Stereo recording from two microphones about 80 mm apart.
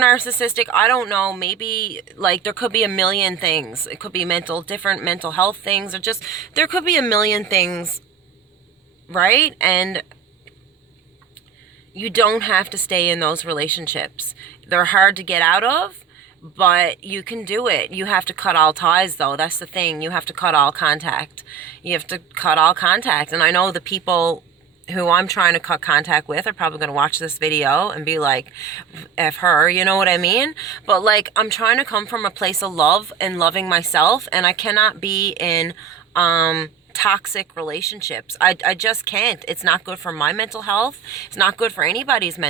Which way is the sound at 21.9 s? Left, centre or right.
Left.